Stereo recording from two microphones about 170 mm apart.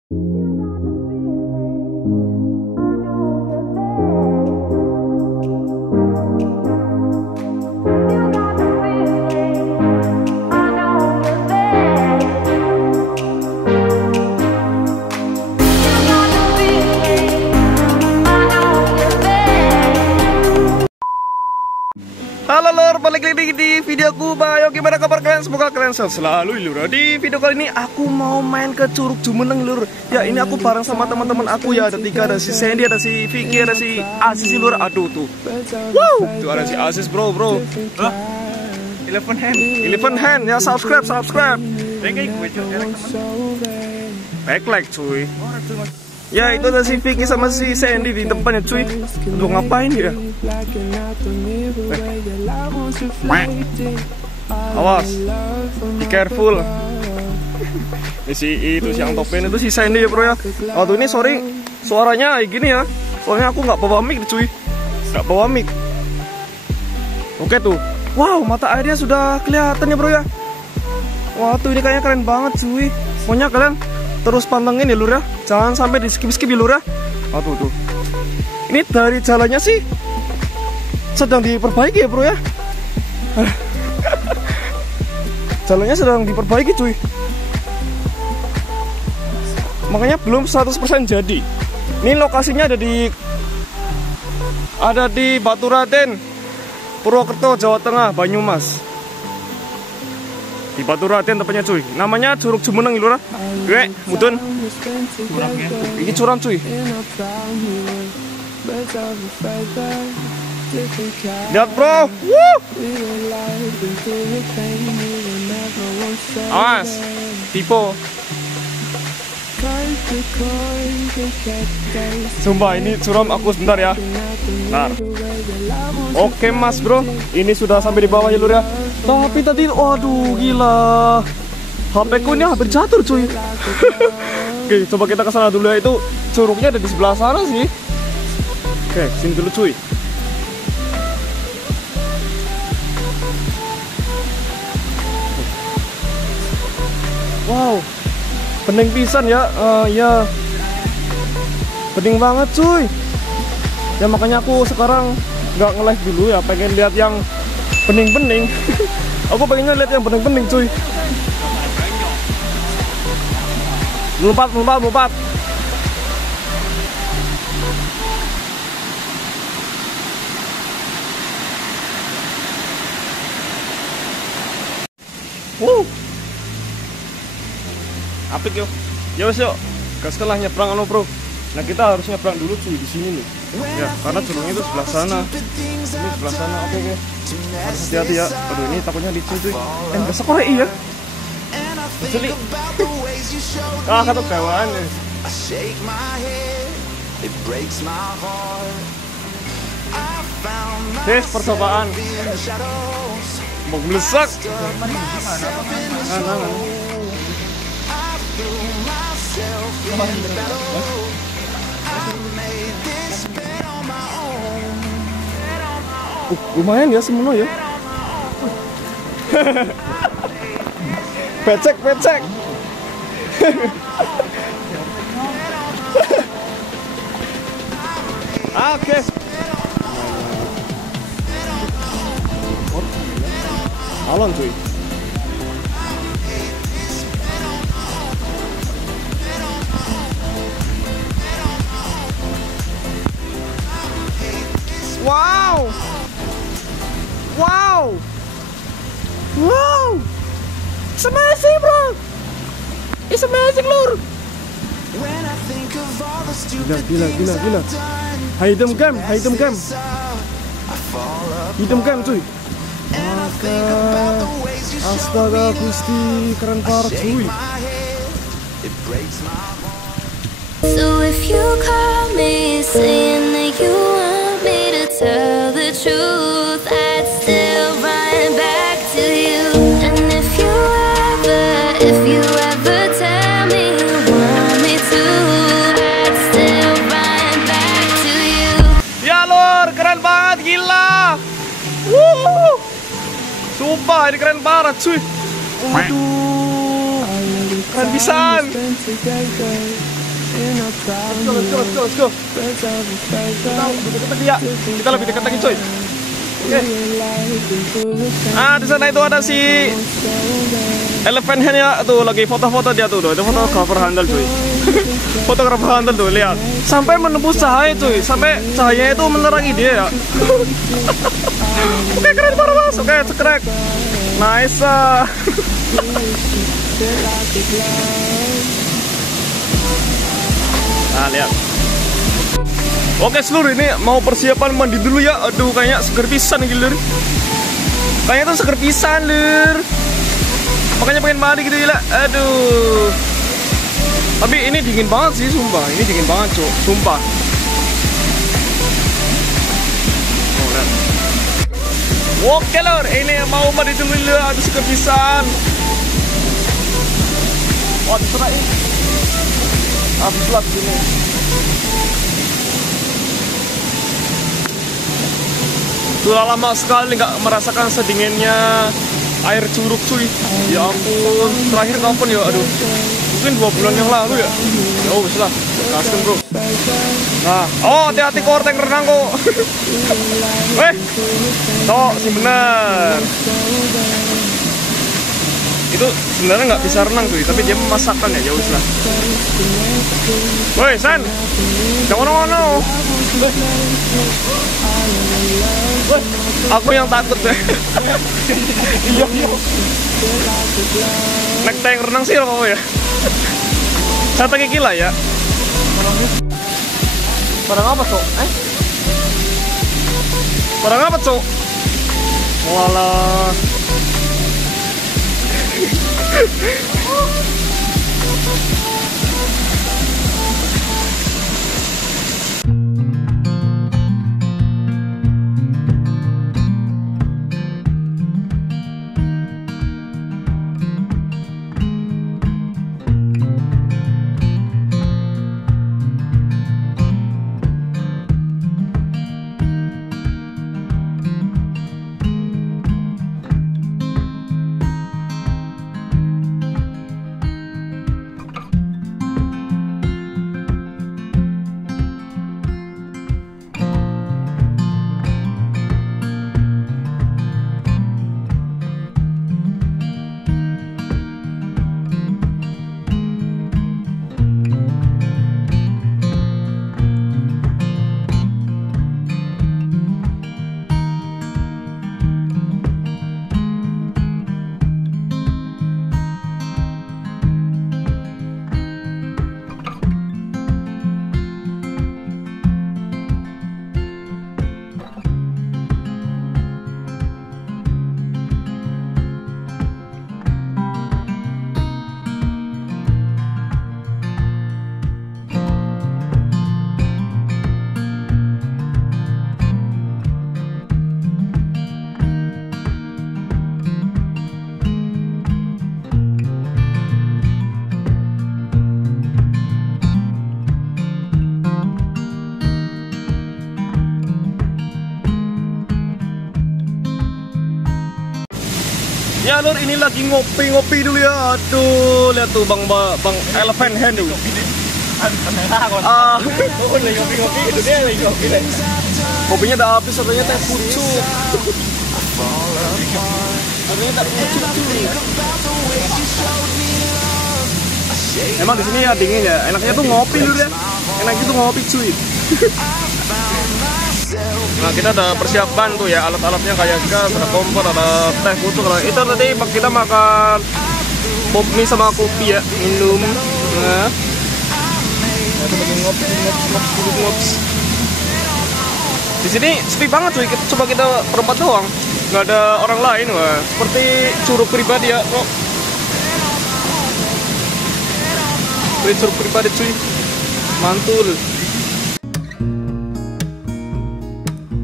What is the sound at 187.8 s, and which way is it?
Speech, 20° left (ahead or behind).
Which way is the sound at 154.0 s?
20° left (ahead or behind).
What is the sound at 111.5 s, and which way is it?
Speech, 5° left (ahead or behind).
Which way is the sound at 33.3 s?
5° left (ahead or behind).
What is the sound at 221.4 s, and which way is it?
Speech, 20° left (ahead or behind).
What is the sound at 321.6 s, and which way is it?
Speech, 5° left (ahead or behind).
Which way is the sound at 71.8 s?
10° left (ahead or behind).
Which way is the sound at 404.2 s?
5° left (ahead or behind).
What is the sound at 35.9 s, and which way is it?
Speech, 20° left (ahead or behind).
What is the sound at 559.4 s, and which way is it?
Speech, centre (ahead or behind).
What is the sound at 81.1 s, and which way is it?
Speech, 25° left (ahead or behind).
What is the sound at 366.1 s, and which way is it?
Speech, centre (ahead or behind).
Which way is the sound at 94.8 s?
Centre (ahead or behind).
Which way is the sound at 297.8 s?
Centre (ahead or behind).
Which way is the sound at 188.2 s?
Centre (ahead or behind).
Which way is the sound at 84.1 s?
15° left (ahead or behind).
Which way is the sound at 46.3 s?
15° left (ahead or behind).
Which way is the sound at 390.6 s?
5° left (ahead or behind).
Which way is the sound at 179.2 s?
5° left (ahead or behind).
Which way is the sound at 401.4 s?
Centre (ahead or behind).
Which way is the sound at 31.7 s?
25° left (ahead or behind).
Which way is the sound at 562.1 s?
Centre (ahead or behind).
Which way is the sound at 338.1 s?
Centre (ahead or behind).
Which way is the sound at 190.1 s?
10° left (ahead or behind).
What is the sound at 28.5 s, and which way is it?
Chime, 10° left (ahead or behind).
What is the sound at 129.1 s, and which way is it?
Sizzle, 40° left (ahead or behind).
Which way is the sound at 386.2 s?
5° left (ahead or behind).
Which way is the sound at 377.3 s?
Centre (ahead or behind).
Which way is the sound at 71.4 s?
10° left (ahead or behind).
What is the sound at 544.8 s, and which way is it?
Speech, centre (ahead or behind).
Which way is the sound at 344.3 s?
Centre (ahead or behind).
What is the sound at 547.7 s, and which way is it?
Speech, centre (ahead or behind).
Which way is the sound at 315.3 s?
5° left (ahead or behind).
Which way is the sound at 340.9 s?
Centre (ahead or behind).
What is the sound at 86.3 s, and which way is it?
Speech, centre (ahead or behind).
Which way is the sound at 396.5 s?
5° left (ahead or behind).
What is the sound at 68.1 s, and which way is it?
Speech, 10° left (ahead or behind).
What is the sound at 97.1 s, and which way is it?
Speech, centre (ahead or behind).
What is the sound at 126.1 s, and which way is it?
Speech, 5° left (ahead or behind).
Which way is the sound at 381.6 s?
5° left (ahead or behind).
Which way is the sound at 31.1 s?
5° left (ahead or behind).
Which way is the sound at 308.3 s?
5° left (ahead or behind).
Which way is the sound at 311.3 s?
5° left (ahead or behind).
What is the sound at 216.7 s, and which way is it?
Speech, 20° left (ahead or behind).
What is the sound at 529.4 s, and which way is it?
Speech, 10° left (ahead or behind).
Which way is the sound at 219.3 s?
15° left (ahead or behind).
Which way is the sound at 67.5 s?
25° left (ahead or behind).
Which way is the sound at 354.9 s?
5° left (ahead or behind).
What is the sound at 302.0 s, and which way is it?
Speech, 5° right (ahead or behind).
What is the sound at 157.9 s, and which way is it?
Chime, centre (ahead or behind).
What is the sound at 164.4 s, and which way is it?
Speech, 10° left (ahead or behind).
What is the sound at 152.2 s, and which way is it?
Speech, 20° left (ahead or behind).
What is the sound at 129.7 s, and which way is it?
Speech, 5° left (ahead or behind).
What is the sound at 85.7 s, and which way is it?
Speech, 20° left (ahead or behind).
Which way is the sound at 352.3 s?
10° left (ahead or behind).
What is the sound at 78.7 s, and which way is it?
Speech, 10° left (ahead or behind).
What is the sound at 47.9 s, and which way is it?
Speech, 10° left (ahead or behind).